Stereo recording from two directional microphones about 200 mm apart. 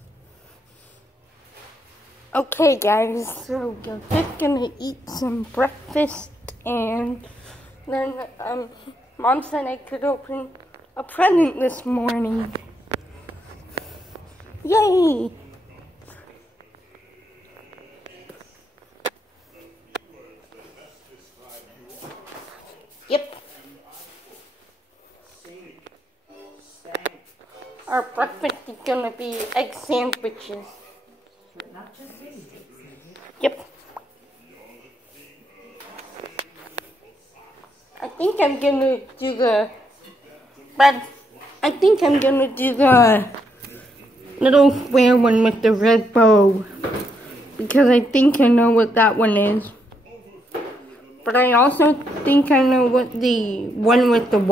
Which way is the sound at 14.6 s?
15° left (ahead or behind).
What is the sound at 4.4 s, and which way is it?
A woman's voice, 15° left (ahead or behind).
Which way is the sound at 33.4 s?
5° right (ahead or behind).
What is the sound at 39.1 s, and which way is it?
A woman's voice, 25° left (ahead or behind).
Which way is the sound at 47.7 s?
5° left (ahead or behind).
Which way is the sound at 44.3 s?
5° right (ahead or behind).